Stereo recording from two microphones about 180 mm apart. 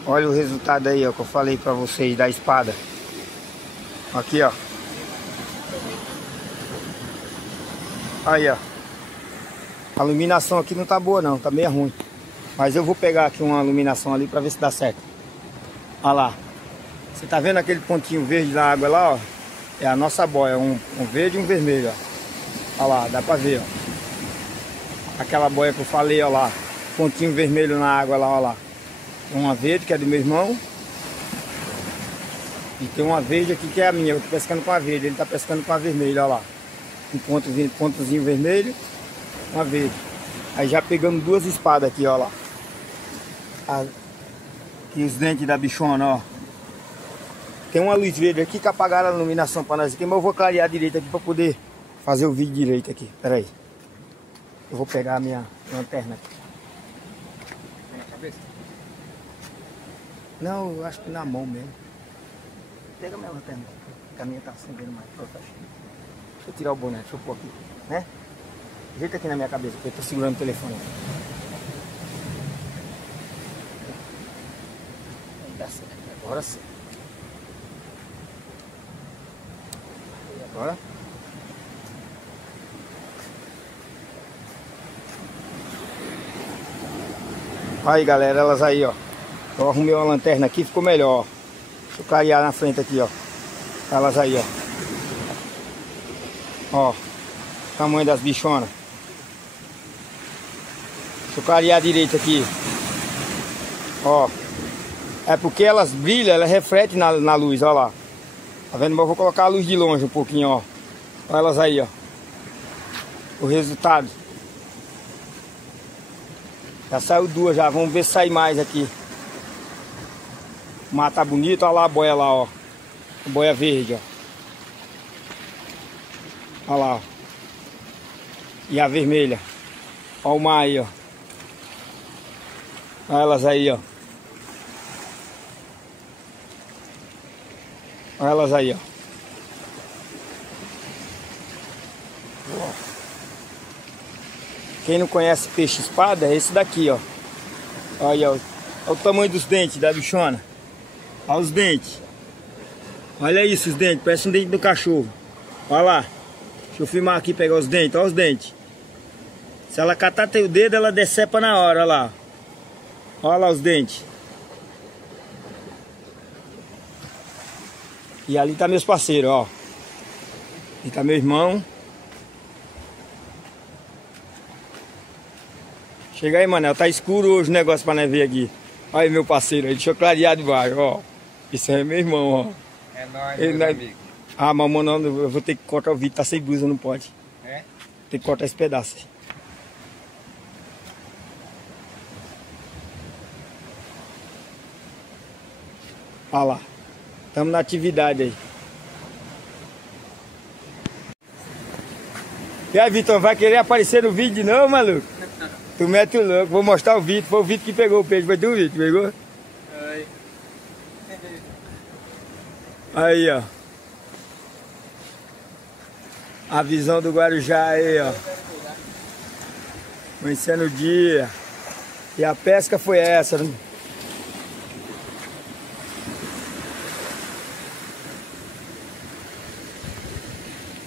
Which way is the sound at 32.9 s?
Centre (ahead or behind).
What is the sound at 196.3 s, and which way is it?
Speech, centre (ahead or behind).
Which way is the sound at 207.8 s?
10° right (ahead or behind).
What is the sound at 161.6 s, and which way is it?
Speech, centre (ahead or behind).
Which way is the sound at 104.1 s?
5° left (ahead or behind).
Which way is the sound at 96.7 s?
Centre (ahead or behind).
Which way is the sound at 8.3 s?
5° right (ahead or behind).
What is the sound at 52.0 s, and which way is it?
Speech, 15° right (ahead or behind).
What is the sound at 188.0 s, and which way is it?
Speech, 5° left (ahead or behind).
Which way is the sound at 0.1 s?
5° right (ahead or behind).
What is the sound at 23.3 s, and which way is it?
Speech, 5° left (ahead or behind).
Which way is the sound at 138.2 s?
Centre (ahead or behind).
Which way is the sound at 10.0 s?
Centre (ahead or behind).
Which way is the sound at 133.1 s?
5° left (ahead or behind).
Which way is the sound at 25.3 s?
Centre (ahead or behind).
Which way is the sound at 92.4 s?
5° left (ahead or behind).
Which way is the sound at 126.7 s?
5° left (ahead or behind).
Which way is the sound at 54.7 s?
20° right (ahead or behind).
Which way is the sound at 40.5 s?
Centre (ahead or behind).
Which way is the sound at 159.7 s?
Centre (ahead or behind).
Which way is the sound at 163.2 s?
Centre (ahead or behind).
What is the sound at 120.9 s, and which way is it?
Speech, 10° left (ahead or behind).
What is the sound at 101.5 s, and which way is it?
Speech, centre (ahead or behind).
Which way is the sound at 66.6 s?
10° left (ahead or behind).